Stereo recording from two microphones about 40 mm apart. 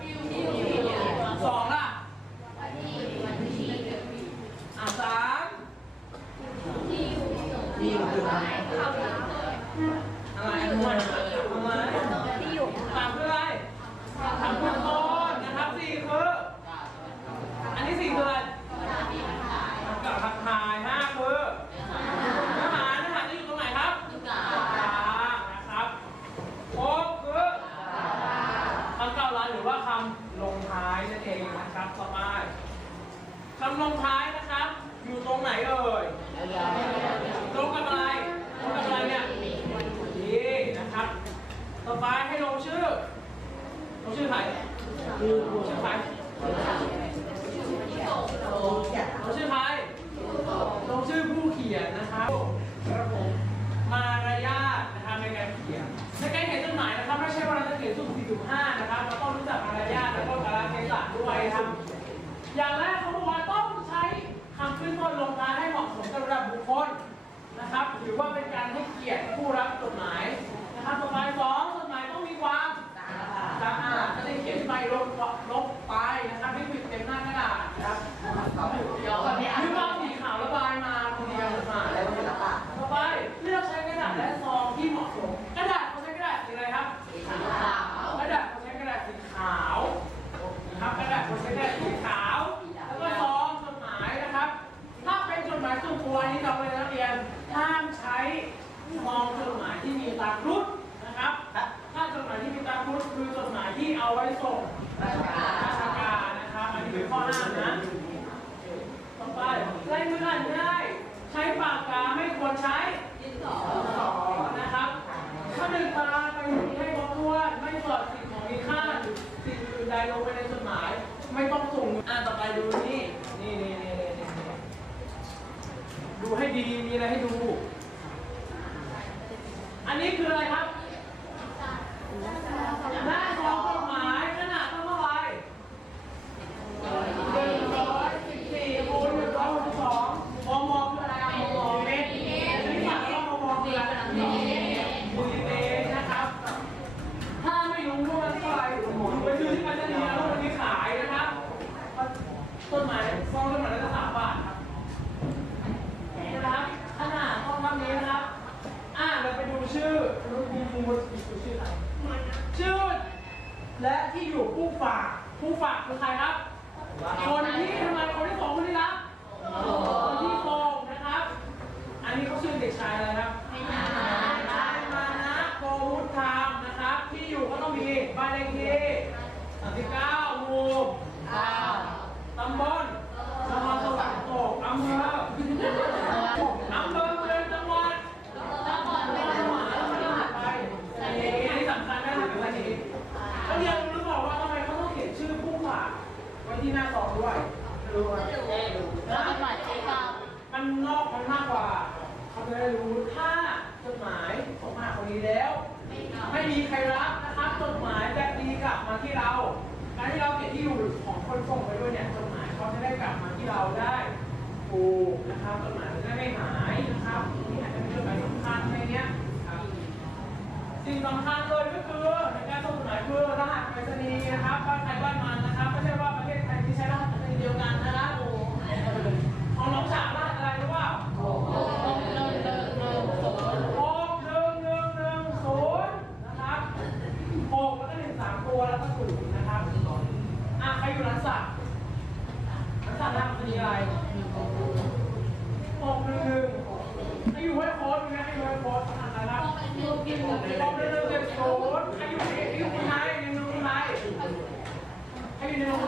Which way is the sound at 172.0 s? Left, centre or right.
Centre.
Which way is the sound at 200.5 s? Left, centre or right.
Centre.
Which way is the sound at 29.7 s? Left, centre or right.
Centre.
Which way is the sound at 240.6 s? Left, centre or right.
Centre.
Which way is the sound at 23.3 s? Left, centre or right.
Centre.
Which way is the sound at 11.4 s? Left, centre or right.
Centre.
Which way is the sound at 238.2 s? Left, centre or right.
Centre.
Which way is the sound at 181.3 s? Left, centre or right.
Centre.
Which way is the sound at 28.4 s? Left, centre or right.
Centre.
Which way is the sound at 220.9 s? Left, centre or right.
Centre.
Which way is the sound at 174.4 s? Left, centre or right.
Centre.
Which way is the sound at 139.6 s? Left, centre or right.
Centre.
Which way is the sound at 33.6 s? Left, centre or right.
Centre.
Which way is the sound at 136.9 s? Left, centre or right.
Centre.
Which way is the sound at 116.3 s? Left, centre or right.
Centre.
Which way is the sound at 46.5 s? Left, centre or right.
Centre.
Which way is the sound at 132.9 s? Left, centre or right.
Centre.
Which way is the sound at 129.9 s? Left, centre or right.
Centre.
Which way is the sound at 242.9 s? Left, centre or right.
Centre.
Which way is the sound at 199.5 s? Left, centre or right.
Centre.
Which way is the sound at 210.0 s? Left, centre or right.
Centre.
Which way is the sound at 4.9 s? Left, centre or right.
Centre.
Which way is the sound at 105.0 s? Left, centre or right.
Centre.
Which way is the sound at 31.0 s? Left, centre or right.
Centre.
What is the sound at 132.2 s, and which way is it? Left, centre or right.
Chatter, centre.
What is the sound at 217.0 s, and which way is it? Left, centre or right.
Vehicle, centre.